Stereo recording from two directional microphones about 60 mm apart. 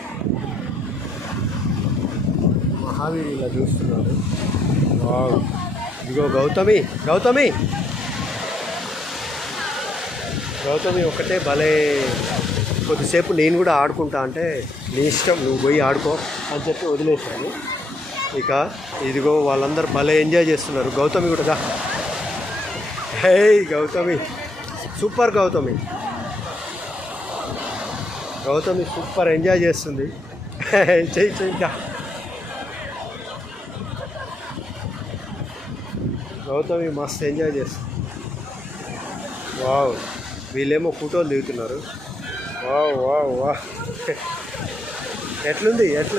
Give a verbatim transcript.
మహావీరు ఇలా చూస్తున్నారు. ఇదిగో గౌతమి గౌతమి గౌతమి ఒకటే భలే. కొద్దిసేపు నేను కూడా ఆడుకుంటా అంటే నీ ఇష్టం, నువ్వు పోయి ఆడుకో అని చెప్పి వదిలేశాను. ఇక ఇదిగో వాళ్ళందరూ భలే ఎంజాయ్ చేస్తున్నారు. గౌతమి కూడా హే Gautami super. Gautami Gautami super enjoy చేస్తుంది. చెయ్యి చెయ్యి గౌతమి మస్తు ఎంజాయ్ చేస్తుంది. వావ్, వీళ్ళేమో ఫోటోలు దిగుతున్నారు. వావ్ వావ్ వా ఎట్లుంది ఎట్లా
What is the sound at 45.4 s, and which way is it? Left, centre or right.
Speech, right.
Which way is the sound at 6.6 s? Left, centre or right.
Centre.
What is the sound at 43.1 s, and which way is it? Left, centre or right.
Speech, right.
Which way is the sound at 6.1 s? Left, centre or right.
Centre.